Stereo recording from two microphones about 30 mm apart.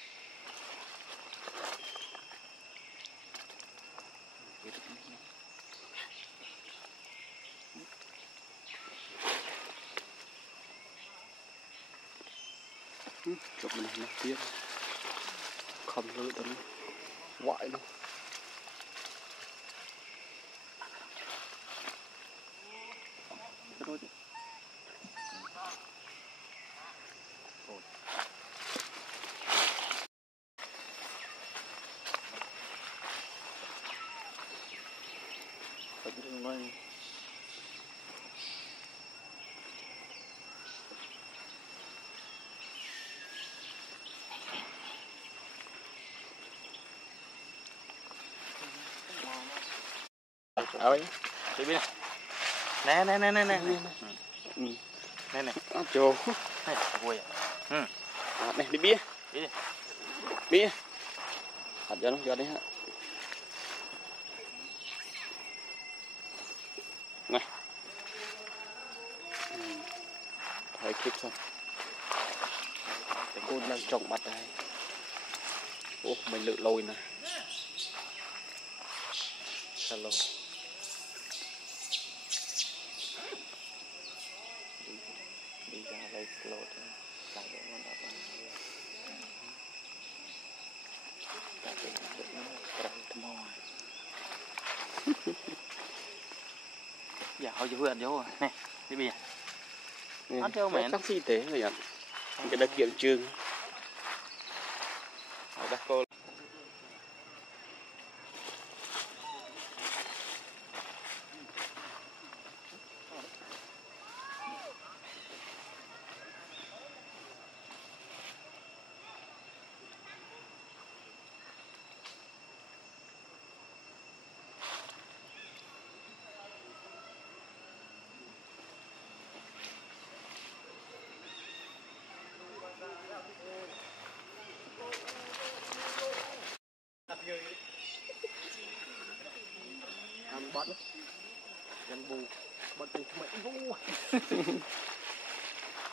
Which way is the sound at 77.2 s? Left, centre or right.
Centre.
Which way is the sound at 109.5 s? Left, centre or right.
Left.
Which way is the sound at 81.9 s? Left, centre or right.
Centre.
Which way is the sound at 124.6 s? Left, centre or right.
Right.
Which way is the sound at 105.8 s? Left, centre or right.
Right.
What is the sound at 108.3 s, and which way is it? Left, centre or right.
Walk, left.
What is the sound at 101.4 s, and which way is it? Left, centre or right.
Speech, centre.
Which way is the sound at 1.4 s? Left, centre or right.
Right.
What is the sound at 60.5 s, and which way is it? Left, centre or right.
Speech, centre.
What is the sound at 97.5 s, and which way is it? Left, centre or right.
Speech, right.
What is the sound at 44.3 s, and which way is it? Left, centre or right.
Train, left.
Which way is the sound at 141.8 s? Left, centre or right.
Right.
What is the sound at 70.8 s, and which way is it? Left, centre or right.
Speech, left.